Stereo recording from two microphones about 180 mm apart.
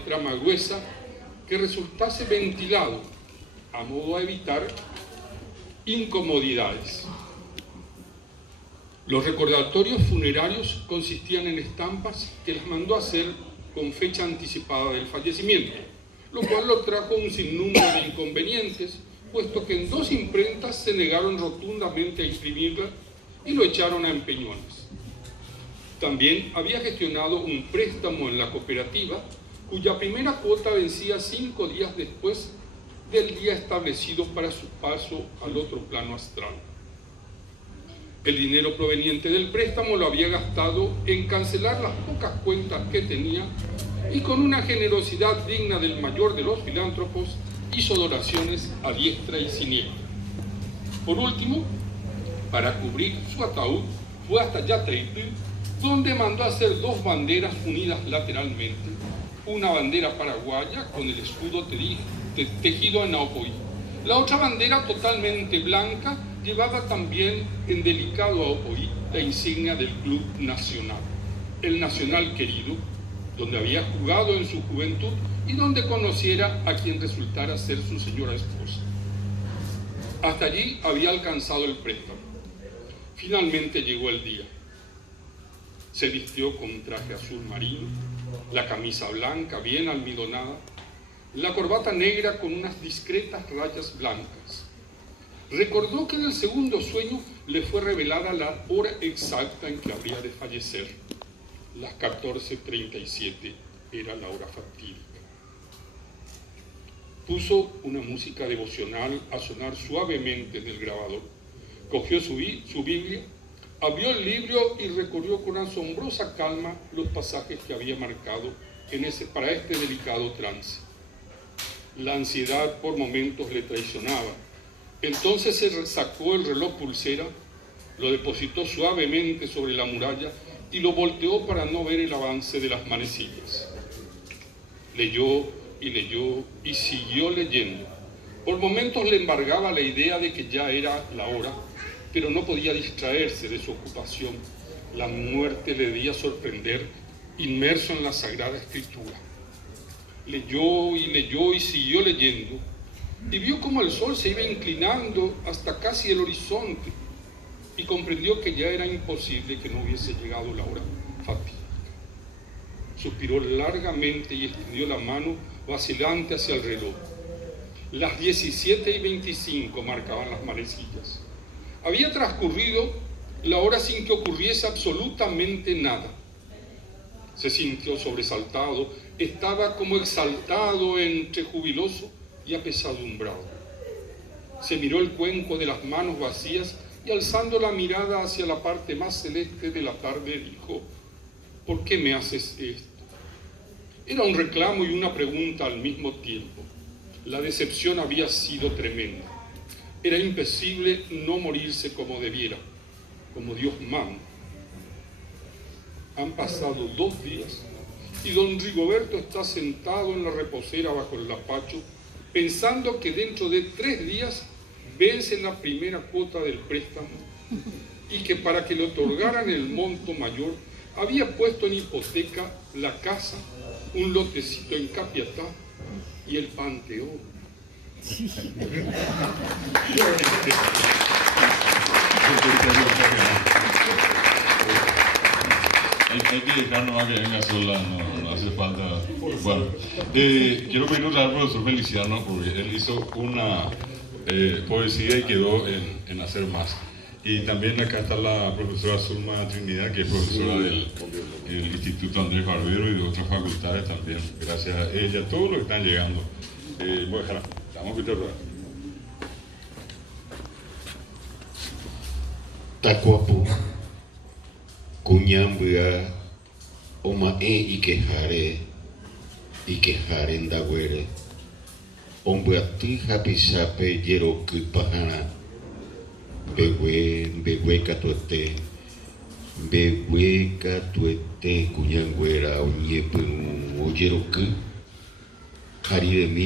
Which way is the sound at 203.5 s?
55° right (ahead or behind).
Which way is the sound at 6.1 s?
55° right (ahead or behind).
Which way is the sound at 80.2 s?
55° right (ahead or behind).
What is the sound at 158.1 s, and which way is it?
A man's voice, 55° right (ahead or behind).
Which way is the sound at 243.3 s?
45° right (ahead or behind).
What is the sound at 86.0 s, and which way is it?
A man's voice, 55° right (ahead or behind).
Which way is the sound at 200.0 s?
55° right (ahead or behind).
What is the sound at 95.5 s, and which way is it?
A man's voice, 55° right (ahead or behind).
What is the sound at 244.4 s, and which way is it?
A man's voice, 60° right (ahead or behind).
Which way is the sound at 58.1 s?
45° right (ahead or behind).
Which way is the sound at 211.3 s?
55° right (ahead or behind).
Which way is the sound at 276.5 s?
50° right (ahead or behind).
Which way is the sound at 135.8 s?
55° right (ahead or behind).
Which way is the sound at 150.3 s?
50° right (ahead or behind).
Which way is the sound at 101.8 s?
55° right (ahead or behind).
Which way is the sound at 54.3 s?
40° right (ahead or behind).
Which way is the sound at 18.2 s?
55° right (ahead or behind).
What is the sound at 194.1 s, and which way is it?
A man's voice, 55° right (ahead or behind).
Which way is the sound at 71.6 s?
55° right (ahead or behind).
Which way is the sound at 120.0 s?
50° right (ahead or behind).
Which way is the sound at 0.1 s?
50° right (ahead or behind).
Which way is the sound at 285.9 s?
55° right (ahead or behind).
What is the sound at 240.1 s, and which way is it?
A man's voice, 40° right (ahead or behind).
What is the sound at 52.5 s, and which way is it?
A man's voice, 20° right (ahead or behind).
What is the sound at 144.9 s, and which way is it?
A man's voice, 55° right (ahead or behind).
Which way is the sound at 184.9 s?
55° right (ahead or behind).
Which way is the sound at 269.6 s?
50° right (ahead or behind).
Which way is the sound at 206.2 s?
55° right (ahead or behind).